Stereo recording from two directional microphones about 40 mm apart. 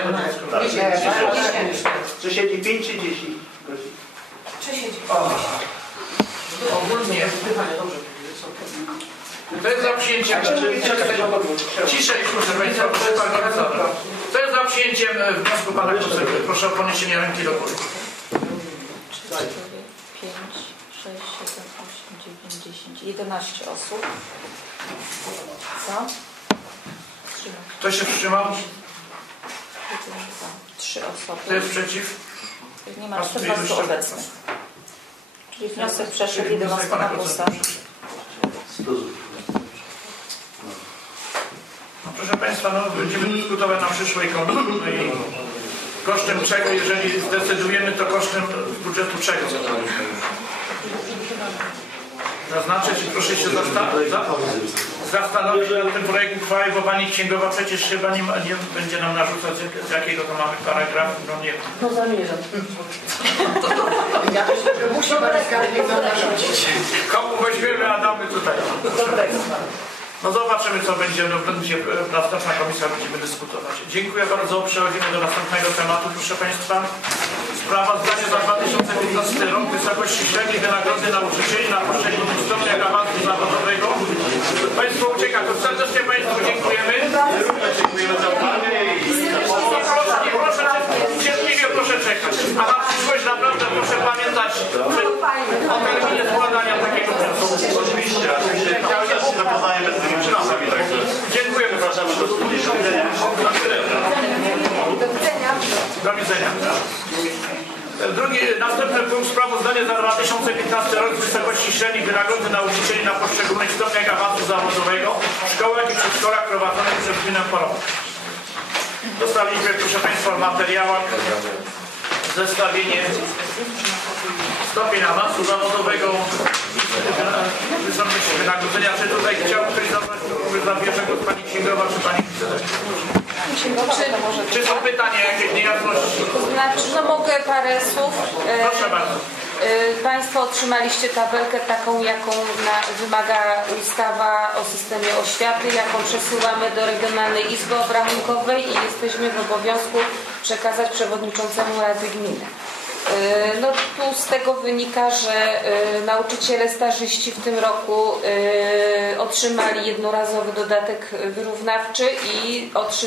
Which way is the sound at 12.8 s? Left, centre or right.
Centre.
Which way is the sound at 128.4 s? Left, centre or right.
Centre.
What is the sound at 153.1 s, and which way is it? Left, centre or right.
Speech, centre.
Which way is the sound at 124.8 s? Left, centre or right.
Centre.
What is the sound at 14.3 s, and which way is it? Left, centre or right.
Speech, centre.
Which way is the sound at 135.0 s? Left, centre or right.
Centre.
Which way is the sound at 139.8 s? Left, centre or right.
Centre.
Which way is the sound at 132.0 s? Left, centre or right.
Centre.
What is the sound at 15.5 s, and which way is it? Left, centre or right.
Speech, centre.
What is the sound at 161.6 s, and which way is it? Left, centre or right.
Speech, centre.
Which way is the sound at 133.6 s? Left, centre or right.
Centre.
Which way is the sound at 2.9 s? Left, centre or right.
Centre.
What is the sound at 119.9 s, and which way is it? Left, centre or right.
A woman's voice, centre.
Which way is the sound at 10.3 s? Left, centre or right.
Left.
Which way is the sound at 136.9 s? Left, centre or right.
Centre.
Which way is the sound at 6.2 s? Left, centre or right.
Centre.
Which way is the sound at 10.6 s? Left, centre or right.
Centre.